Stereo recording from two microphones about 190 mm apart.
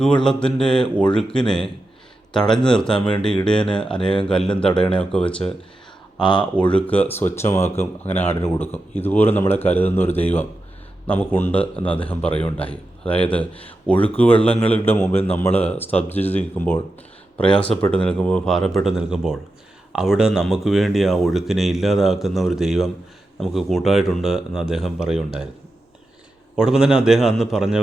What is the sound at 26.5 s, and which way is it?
Speech, 5° right (ahead or behind).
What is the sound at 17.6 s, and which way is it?
Speech, 30° left (ahead or behind).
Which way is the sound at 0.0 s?
5° left (ahead or behind).